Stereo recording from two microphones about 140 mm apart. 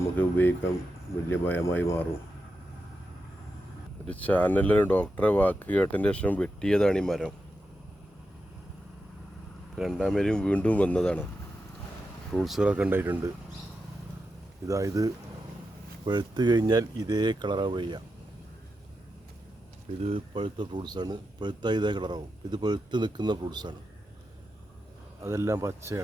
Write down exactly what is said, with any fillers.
നമുക്ക് ഉപയോഗിക്കാൻ വലിയ ഭയമായി മാറും. ഒരു ചാനലിൽ ഡോക്ടറെ വാക്ക് കേട്ടതിന് ശേഷം വെട്ടിയതാണ് ഈ മരം. രണ്ടാം വരെയും വീണ്ടും വന്നതാണ്. ഫ്രൂട്ട്സുകളൊക്കെ ഉണ്ടായിട്ടുണ്ട്. ഇതായത് പഴുത്ത് കഴിഞ്ഞാൽ ഇതേ കളറാവും വയ്യ. ഇത് പഴുത്ത ഫ്രൂട്ട്സാണ്. പഴുത്ത ഇതേ കളറാവും. ഇത് പഴുത്ത് നിൽക്കുന്ന ഫ്രൂട്ട്സാണ്. അതെല്ലാം പച്ചയാണ്.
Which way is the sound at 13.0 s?
15° right (ahead or behind).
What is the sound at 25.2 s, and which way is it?
Speech, 20° right (ahead or behind).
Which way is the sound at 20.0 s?
40° right (ahead or behind).